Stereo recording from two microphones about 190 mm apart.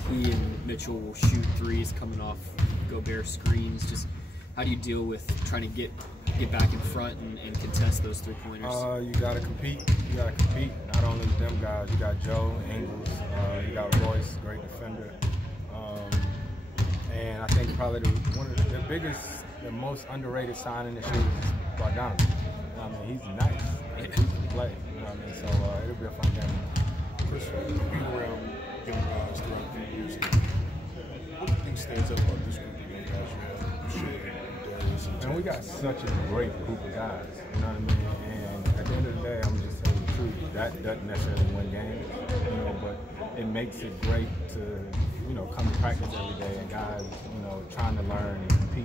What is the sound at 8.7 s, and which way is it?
Speech, 5° left (ahead or behind).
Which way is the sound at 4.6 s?
60° left (ahead or behind).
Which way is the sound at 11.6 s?
5° left (ahead or behind).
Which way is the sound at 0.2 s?
60° left (ahead or behind).